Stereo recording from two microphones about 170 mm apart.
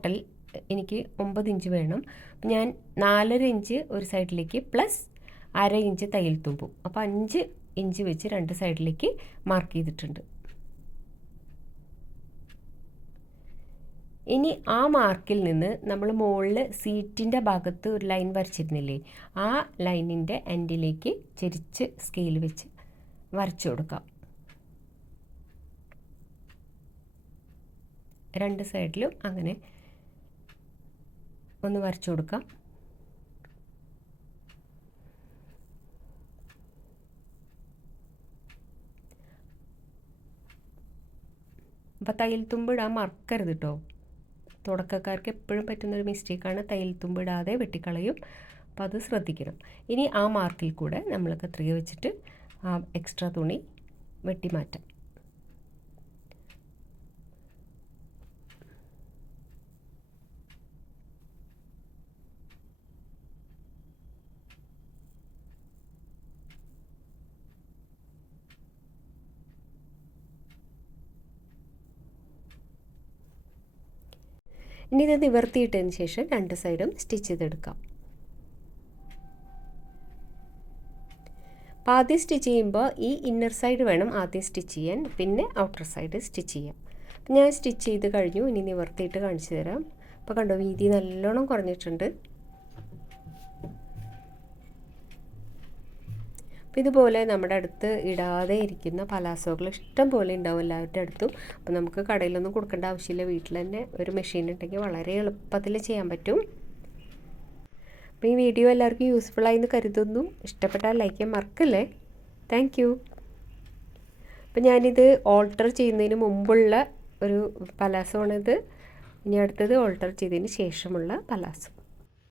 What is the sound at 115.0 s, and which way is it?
A woman's voice, centre (ahead or behind).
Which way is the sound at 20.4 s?
10° left (ahead or behind).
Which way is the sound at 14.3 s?
10° left (ahead or behind).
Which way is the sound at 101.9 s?
5° left (ahead or behind).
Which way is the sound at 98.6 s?
5° right (ahead or behind).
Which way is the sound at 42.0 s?
10° left (ahead or behind).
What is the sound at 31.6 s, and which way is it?
A woman's voice, 10° left (ahead or behind).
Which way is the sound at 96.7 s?
Centre (ahead or behind).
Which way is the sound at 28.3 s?
10° left (ahead or behind).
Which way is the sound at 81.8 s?
Centre (ahead or behind).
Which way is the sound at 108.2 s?
5° right (ahead or behind).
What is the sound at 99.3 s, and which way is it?
A woman's voice, 20° left (ahead or behind).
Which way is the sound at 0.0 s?
10° left (ahead or behind).